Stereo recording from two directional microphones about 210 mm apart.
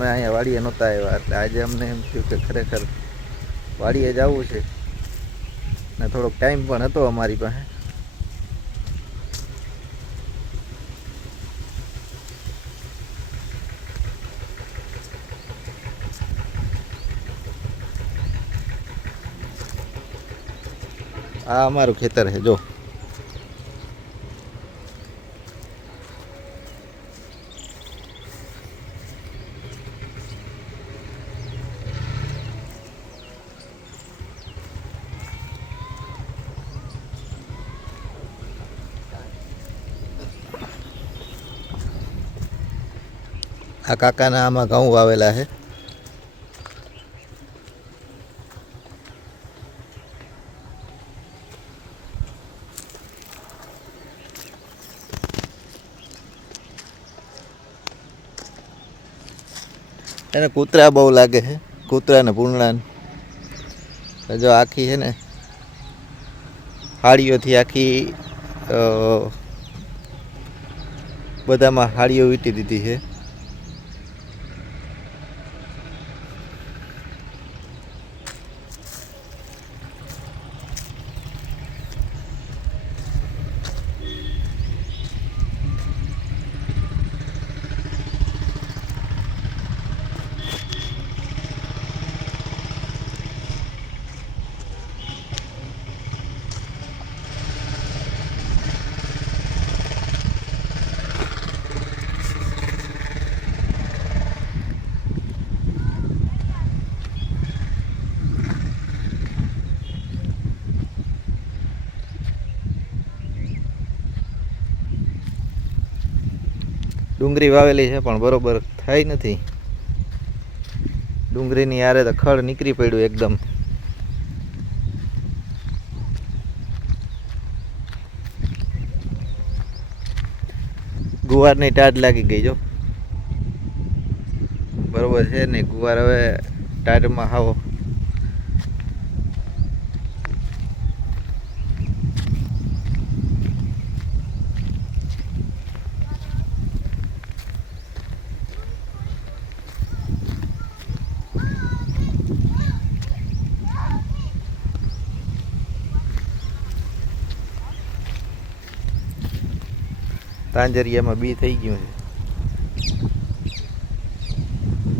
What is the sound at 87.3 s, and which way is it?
Vehicle, 50° right (ahead or behind).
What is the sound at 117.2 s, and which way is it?
Speech, 10° right (ahead or behind).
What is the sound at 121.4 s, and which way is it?
Speech, 10° right (ahead or behind).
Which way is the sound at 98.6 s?
50° left (ahead or behind).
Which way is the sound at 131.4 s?
10° right (ahead or behind).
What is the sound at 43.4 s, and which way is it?
Speech, 15° left (ahead or behind).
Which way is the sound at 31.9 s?
50° left (ahead or behind).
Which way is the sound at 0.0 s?
15° right (ahead or behind).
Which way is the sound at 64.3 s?
15° left (ahead or behind).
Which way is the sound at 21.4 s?
15° right (ahead or behind).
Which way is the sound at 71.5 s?
10° left (ahead or behind).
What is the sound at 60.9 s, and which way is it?
Speech, 15° left (ahead or behind).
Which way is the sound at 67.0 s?
5° left (ahead or behind).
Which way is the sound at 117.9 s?
5° right (ahead or behind).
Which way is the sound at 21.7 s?
35° right (ahead or behind).